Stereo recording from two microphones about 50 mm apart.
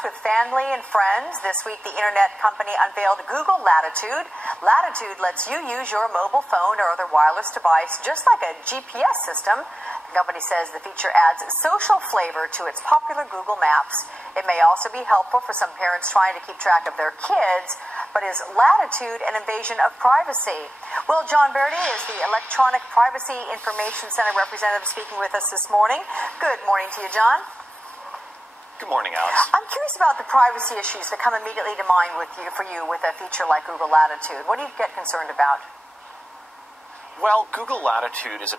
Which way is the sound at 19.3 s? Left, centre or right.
Centre.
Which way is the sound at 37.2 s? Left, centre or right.
Left.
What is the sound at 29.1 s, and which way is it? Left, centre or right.
A woman's voice, left.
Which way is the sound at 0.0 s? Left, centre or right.
Centre.